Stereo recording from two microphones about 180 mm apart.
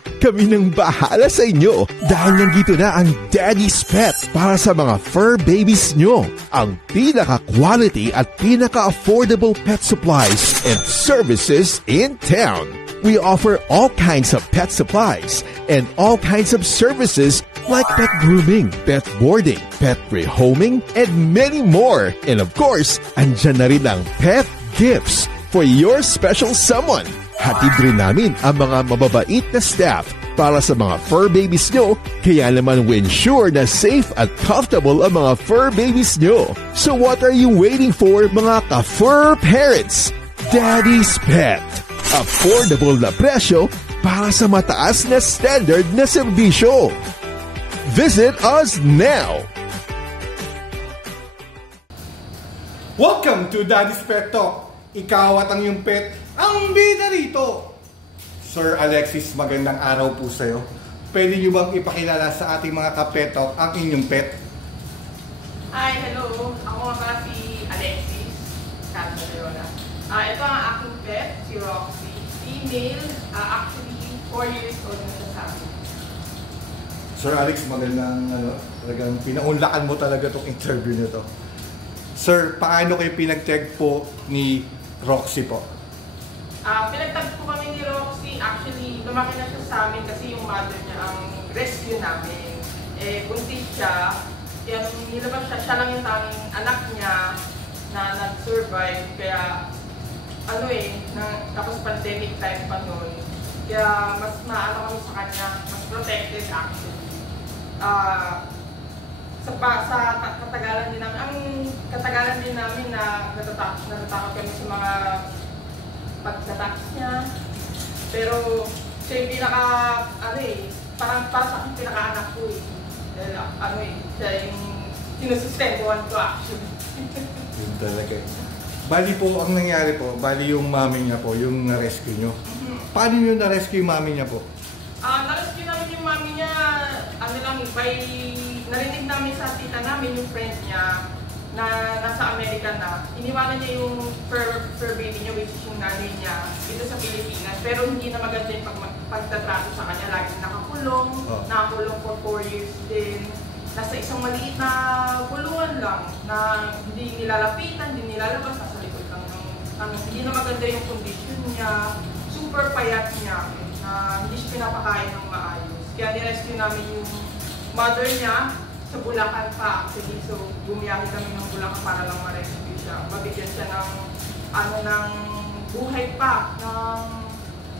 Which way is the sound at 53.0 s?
40° left (ahead or behind).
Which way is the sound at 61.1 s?
35° left (ahead or behind).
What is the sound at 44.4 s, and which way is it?
Speech, centre (ahead or behind).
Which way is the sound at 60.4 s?
25° left (ahead or behind).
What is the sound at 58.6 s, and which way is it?
A man's voice, 45° left (ahead or behind).